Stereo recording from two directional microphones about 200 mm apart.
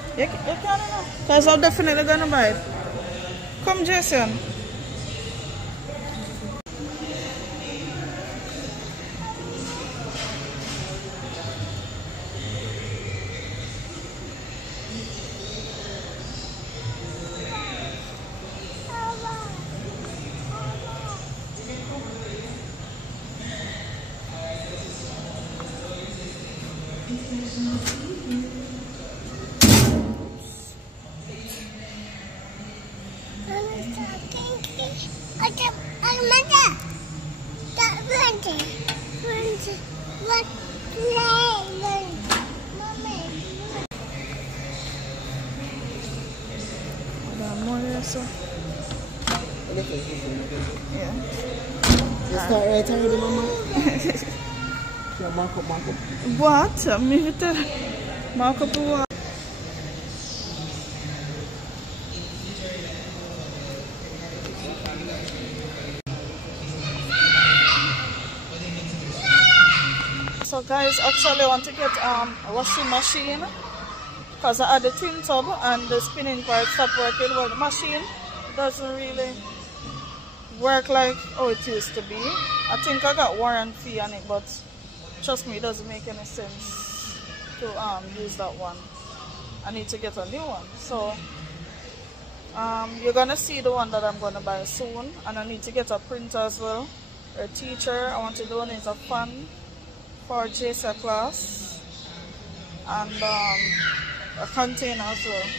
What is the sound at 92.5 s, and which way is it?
Speech, 10° right (ahead or behind).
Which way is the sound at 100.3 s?
10° right (ahead or behind).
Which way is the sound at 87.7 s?
10° right (ahead or behind).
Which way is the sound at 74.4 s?
10° right (ahead or behind).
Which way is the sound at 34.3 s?
60° right (ahead or behind).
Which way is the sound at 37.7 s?
60° right (ahead or behind).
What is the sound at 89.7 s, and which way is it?
Speech, 5° right (ahead or behind).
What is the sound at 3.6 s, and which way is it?
Speech, 10° right (ahead or behind).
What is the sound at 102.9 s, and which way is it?
Speech, 10° right (ahead or behind).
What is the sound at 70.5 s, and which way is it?
A woman's voice, 5° right (ahead or behind).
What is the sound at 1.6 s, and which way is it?
Speech, 15° right (ahead or behind).